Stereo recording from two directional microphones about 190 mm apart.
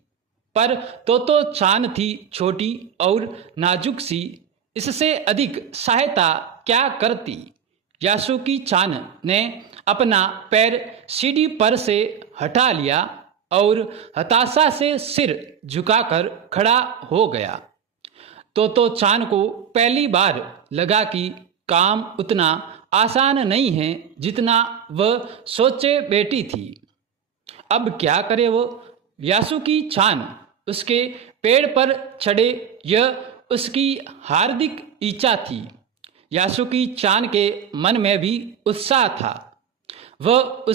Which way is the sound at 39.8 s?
30° right (ahead or behind).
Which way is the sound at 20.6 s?
35° right (ahead or behind).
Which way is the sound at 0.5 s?
35° right (ahead or behind).